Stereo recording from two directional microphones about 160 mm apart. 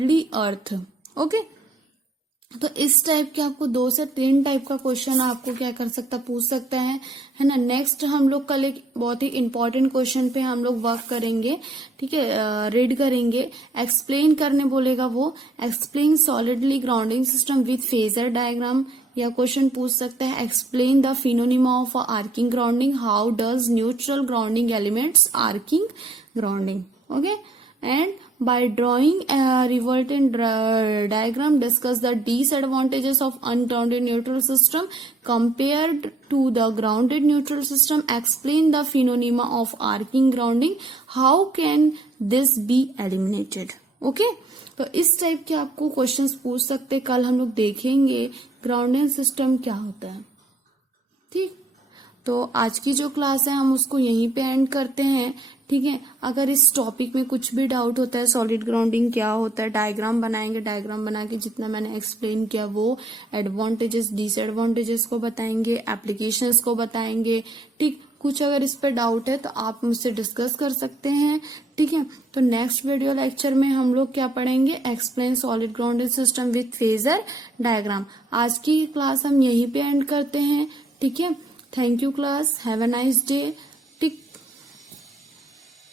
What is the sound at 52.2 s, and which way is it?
A woman's voice, 20° right (ahead or behind).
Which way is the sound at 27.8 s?
35° right (ahead or behind).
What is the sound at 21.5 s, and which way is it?
A woman's voice, 30° right (ahead or behind).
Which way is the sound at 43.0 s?
20° right (ahead or behind).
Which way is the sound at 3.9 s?
25° right (ahead or behind).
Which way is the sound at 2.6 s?
30° right (ahead or behind).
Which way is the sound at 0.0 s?
30° right (ahead or behind).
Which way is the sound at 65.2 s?
20° right (ahead or behind).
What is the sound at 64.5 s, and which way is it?
A woman's voice, 30° right (ahead or behind).